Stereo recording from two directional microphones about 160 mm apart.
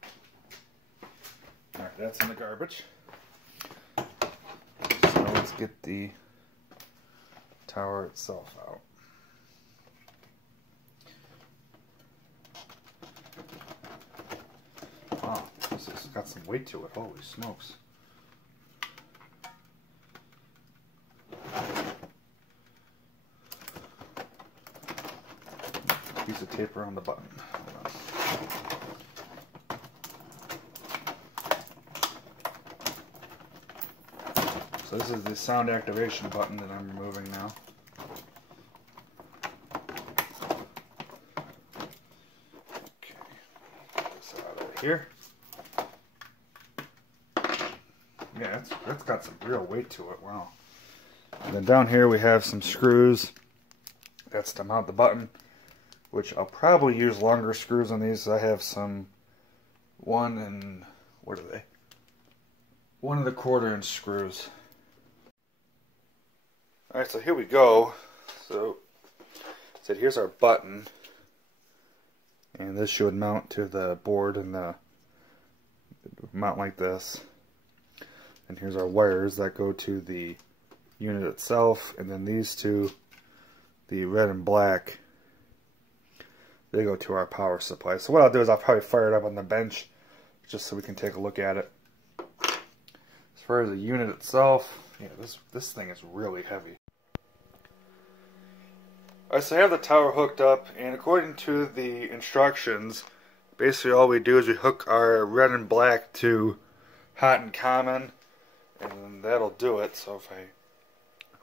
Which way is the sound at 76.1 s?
15° right (ahead or behind).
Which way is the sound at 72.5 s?
25° right (ahead or behind).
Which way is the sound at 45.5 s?
10° right (ahead or behind).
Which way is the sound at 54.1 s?
25° left (ahead or behind).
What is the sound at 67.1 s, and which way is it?
Speech, 5° left (ahead or behind).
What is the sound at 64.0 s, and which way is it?
Speech, 40° left (ahead or behind).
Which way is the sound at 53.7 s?
10° right (ahead or behind).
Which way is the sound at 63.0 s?
20° left (ahead or behind).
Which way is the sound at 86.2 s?
20° right (ahead or behind).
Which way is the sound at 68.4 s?
35° right (ahead or behind).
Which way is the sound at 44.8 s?
40° left (ahead or behind).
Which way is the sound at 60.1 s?
20° left (ahead or behind).